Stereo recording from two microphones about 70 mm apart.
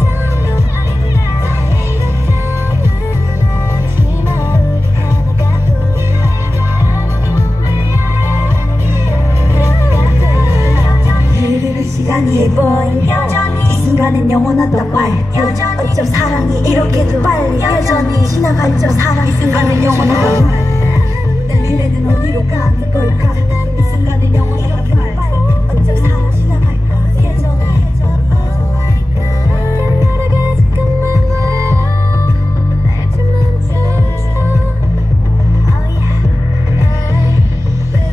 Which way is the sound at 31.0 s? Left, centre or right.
Right.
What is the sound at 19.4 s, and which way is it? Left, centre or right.
Music, right.